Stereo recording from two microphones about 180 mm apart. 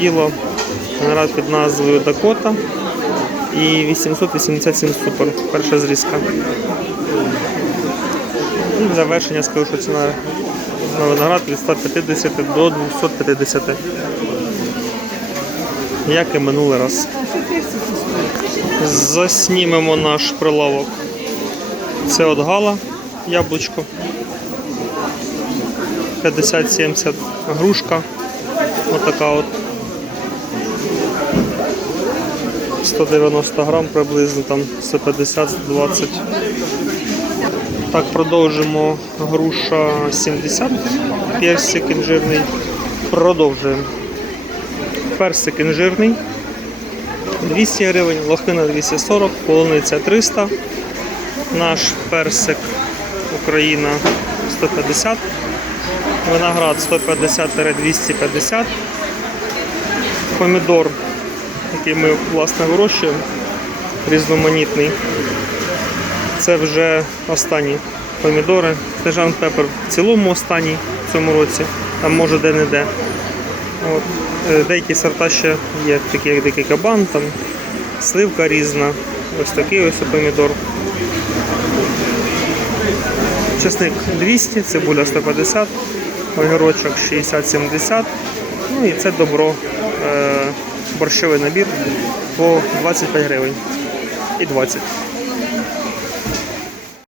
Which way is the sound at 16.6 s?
15° right (ahead or behind).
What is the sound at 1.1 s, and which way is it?
Speech, 10° right (ahead or behind).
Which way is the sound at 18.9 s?
5° right (ahead or behind).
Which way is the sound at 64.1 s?
5° right (ahead or behind).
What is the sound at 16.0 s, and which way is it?
Speech, 5° right (ahead or behind).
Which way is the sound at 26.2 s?
5° left (ahead or behind).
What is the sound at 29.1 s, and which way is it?
Speech, centre (ahead or behind).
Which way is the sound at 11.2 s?
5° right (ahead or behind).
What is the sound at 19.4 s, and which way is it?
Speech, centre (ahead or behind).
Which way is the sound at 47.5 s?
5° left (ahead or behind).